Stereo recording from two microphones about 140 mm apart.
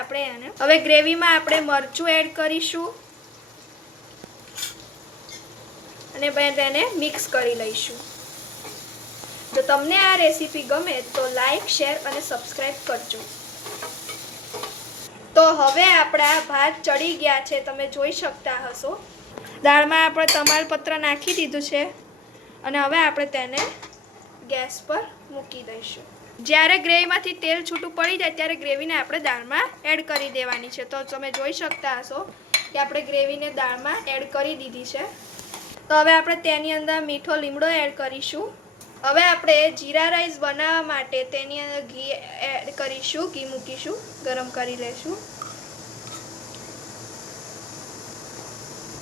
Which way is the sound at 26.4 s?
5° right (ahead or behind).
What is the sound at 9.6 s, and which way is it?
A woman's voice, 20° left (ahead or behind).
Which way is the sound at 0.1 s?
10° left (ahead or behind).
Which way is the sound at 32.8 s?
25° left (ahead or behind).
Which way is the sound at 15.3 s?
15° left (ahead or behind).